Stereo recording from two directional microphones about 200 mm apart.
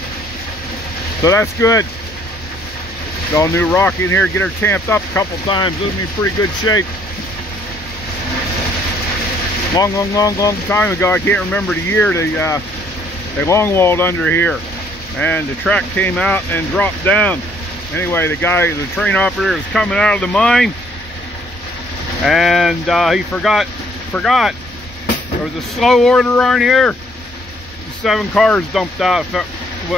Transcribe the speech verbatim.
So that's good. Got a new rock in here, get her tamped up a couple times. It'll be in pretty good shape. Long, long, long, long time ago, I can't remember the year, they, uh, they long-walled under here. And the track came out and dropped down. Anyway, the guy, the train operator was coming out of the mine, and uh, he forgot, forgot. There was a slow order on here. Seven cars dumped out.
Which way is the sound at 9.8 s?
15° left (ahead or behind).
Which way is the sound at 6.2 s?
20° left (ahead or behind).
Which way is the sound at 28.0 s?
Centre (ahead or behind).